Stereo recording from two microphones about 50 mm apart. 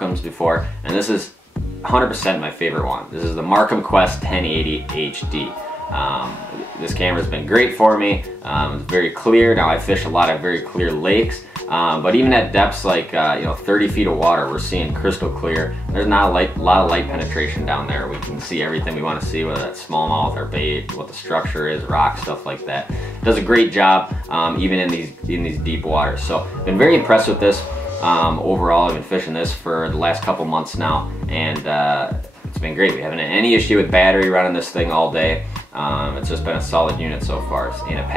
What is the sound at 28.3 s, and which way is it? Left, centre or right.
Speech, centre.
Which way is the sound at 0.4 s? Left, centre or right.
Centre.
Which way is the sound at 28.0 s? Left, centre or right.
Left.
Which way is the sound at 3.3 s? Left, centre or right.
Centre.